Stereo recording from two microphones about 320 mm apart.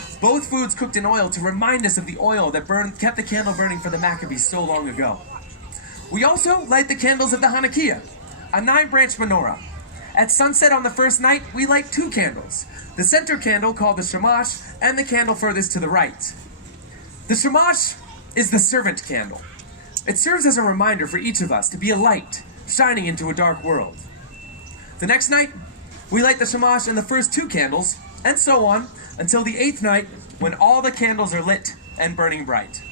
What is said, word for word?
Both foods cooked in oil to remind us of the oil that burned, kept the candle burning for the Maccabees so long ago. We also light the candles of the Hanukkah, a nine-branch menorah. At sunset on the first night, we light two candles, the center candle called the Shamash and the candle furthest to the right. The Shamash is the servant candle. It serves as a reminder for each of us to be a light shining into a dark world. The next night, we light the Shamash and the first two candles, and so on, until the eighth night, when all the candles are lit and burning bright.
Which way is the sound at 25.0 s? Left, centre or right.
Left.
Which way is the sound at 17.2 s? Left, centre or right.
Left.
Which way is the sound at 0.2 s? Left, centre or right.
Left.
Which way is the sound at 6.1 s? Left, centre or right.
Left.